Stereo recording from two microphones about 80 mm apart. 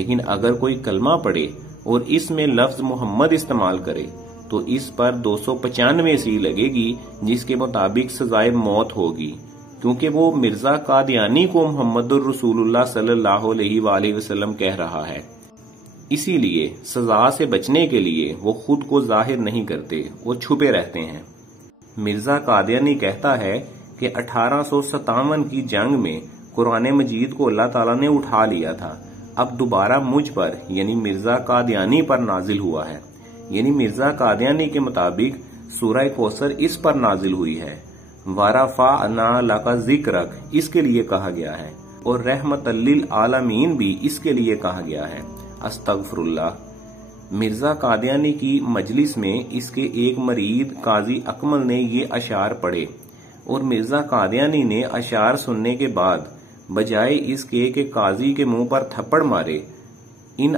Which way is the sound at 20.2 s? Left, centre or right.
Right.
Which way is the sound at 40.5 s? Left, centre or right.
Right.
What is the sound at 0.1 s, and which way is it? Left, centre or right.
Speech, right.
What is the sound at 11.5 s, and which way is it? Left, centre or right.
A man's voice, right.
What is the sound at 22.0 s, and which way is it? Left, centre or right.
A man's voice, right.